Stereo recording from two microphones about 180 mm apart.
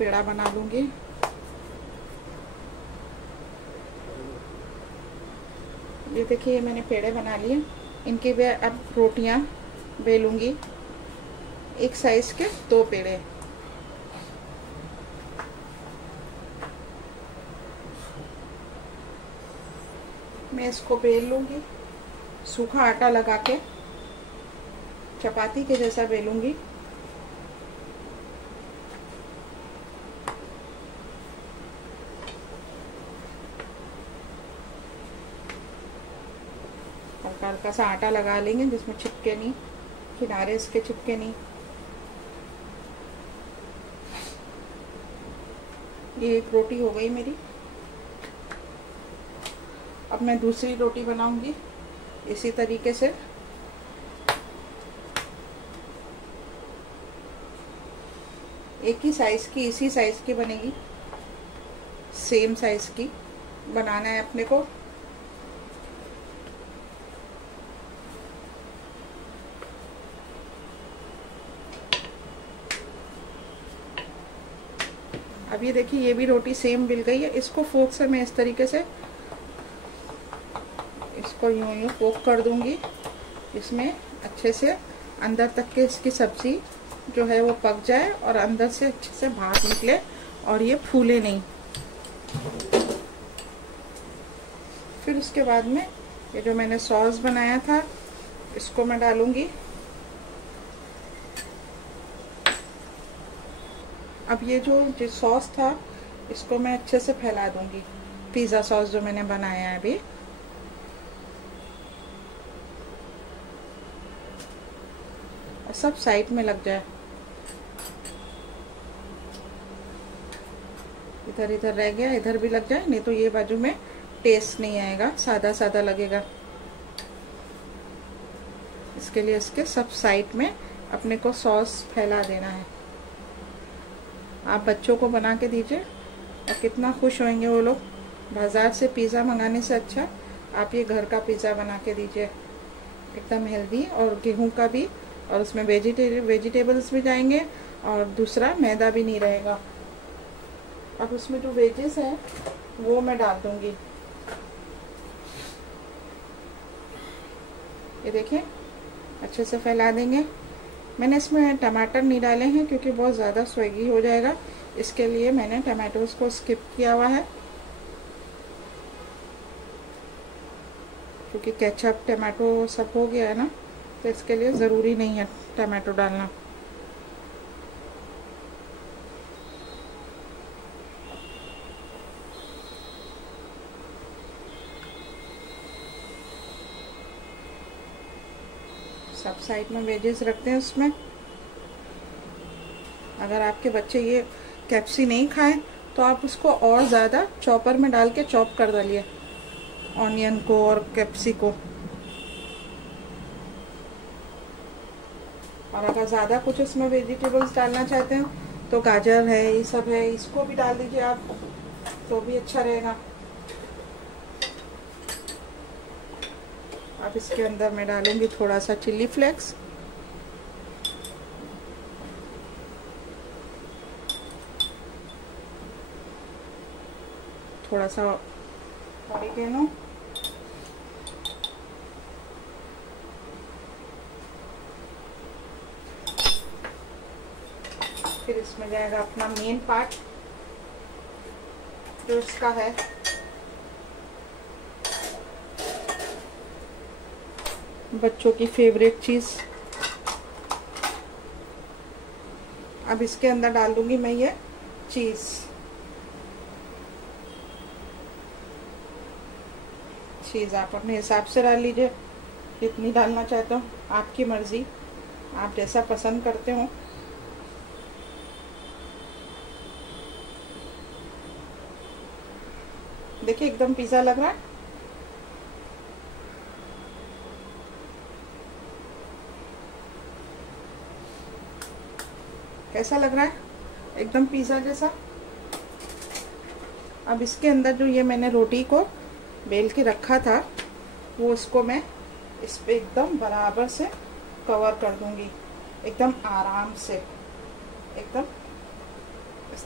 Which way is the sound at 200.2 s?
75° right (ahead or behind).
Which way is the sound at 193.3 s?
60° right (ahead or behind).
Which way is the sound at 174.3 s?
70° right (ahead or behind).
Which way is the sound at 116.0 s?
60° right (ahead or behind).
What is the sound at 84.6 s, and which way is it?
Speech, 70° right (ahead or behind).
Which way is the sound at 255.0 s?
55° right (ahead or behind).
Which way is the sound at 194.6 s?
80° right.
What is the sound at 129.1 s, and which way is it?
A woman's voice, 60° right (ahead or behind).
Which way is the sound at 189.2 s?
55° right (ahead or behind).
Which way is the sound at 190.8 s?
65° right (ahead or behind).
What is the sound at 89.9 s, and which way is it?
Speech, 70° right (ahead or behind).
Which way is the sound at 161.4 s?
65° right (ahead or behind).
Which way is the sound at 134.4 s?
60° right (ahead or behind).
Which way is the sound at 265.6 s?
50° right (ahead or behind).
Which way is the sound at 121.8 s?
60° right (ahead or behind).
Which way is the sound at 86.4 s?
55° right (ahead or behind).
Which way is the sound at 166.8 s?
65° right (ahead or behind).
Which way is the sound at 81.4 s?
55° right (ahead or behind).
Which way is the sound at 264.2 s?
35° right (ahead or behind).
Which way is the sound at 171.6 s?
65° right (ahead or behind).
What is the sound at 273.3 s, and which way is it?
Speech, 45° right (ahead or behind).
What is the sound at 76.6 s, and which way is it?
Speech, 65° right (ahead or behind).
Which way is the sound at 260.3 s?
55° right (ahead or behind).